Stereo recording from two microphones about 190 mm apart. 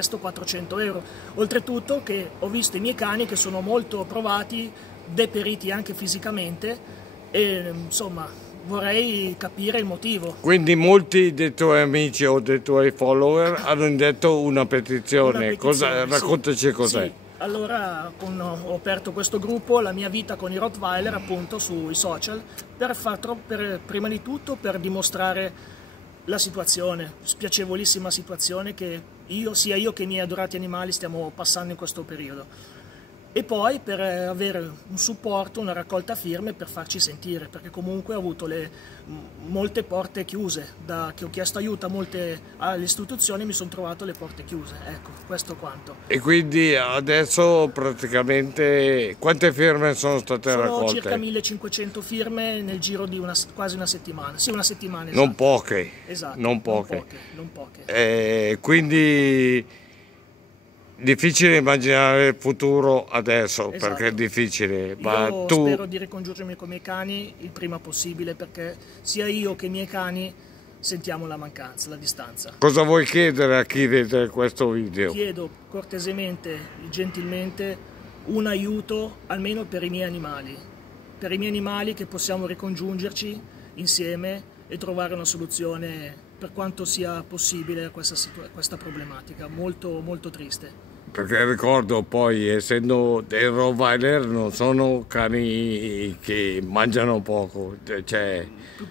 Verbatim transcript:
quattrocento euro. Oltretutto che ho visto i miei cani che sono molto provati, deperiti anche fisicamente e insomma vorrei capire il motivo. Quindi molti dei tuoi amici o dei tuoi follower hanno indetto una petizione, una petizione cosa, raccontaci sì, cos'è. Sì. Allora con, ho aperto questo gruppo, La mia vita con i Rottweiler, appunto sui social, per far per, prima di tutto per dimostrare la situazione, spiacevolissima situazione che io, sia io che i miei adorati animali stiamo passando in questo periodo, e poi per avere un supporto, una raccolta firme per farci sentire, perché comunque ho avuto le, molte porte chiuse, da che ho chiesto aiuto a molte alle istituzioni mi sono trovato le porte chiuse, ecco, questo quanto. E quindi adesso praticamente quante firme sono state sono raccolte? Sono circa millecinquecento firme nel giro di una, quasi una settimana, sì una settimana esatto. Non poche, esatto, non poche, non poche, non poche. Eh, quindi difficile immaginare il futuro adesso, esatto. Perché è difficile. Ma io tu... spero di ricongiungermi con i miei cani il prima possibile, perché sia io che i miei cani sentiamo la mancanza, la distanza. Cosa vuoi chiedere a chi vede questo video? Chiedo cortesemente, gentilmente, un aiuto almeno per i miei animali, per i miei animali che possiamo ricongiungerci insieme e trovare una soluzione per quanto sia possibile a questa, questa problematica molto, molto triste. Perché ricordo poi, essendo dei Rottweiler, non sono cani che mangiano poco, cioè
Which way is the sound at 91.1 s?
90° left.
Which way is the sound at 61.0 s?
Centre (ahead or behind).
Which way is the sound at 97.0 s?
90° left.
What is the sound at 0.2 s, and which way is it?
Speech, 20° left (ahead or behind).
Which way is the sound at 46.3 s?
Centre (ahead or behind).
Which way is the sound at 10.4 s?
Centre (ahead or behind).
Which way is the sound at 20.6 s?
15° left (ahead or behind).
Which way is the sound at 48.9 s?
5° right (ahead or behind).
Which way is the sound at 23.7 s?
20° left (ahead or behind).